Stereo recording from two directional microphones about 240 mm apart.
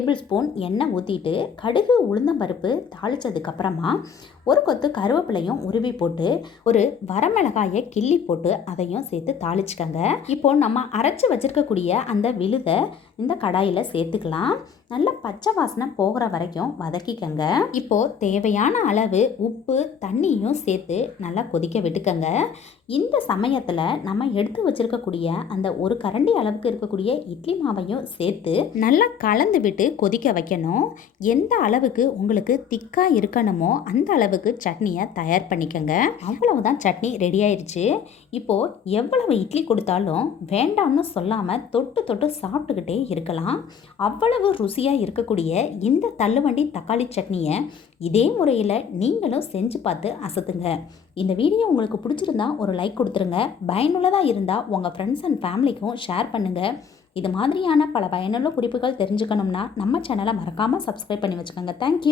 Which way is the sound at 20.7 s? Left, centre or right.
Left.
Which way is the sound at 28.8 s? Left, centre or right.
Left.